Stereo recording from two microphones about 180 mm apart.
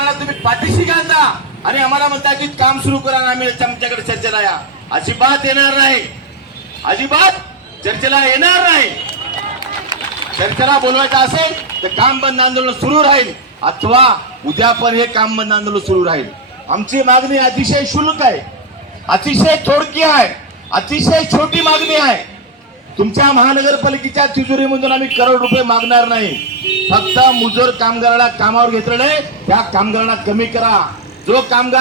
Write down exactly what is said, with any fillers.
तुम्ही पाठीशी घालता आणि आम्हाला म्हणता की काम सुरू करा, आम्ही आमच्याकडे चर्चेला या. अजिबात येणार नाही, अजिबात चर्चेला येणार नाही. चर्चेला बोलवायचं असेल तर काम बंद आंदोलन सुरू राहील अथवा उद्या पण हे काम बंद आंदोलन सुरू राहील. आमची मागणी अतिशय क्षुल्लक आहे, अतिशय थोडकी आहे, अतिशय छोटी मागणी आहे. तुमच्या महानगरपालिकेच्या तिजोरीमधून आम्ही करोड रुपये मागणार नाही. फक्त मजूर कामगाराला कामावर घेतलं नाही, त्या कामगारांना कमी करा. जो कामगार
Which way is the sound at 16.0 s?
30° right (ahead or behind).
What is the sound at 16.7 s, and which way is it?
A man's voice, 45° right (ahead or behind).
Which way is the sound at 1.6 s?
30° right (ahead or behind).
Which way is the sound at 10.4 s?
25° right (ahead or behind).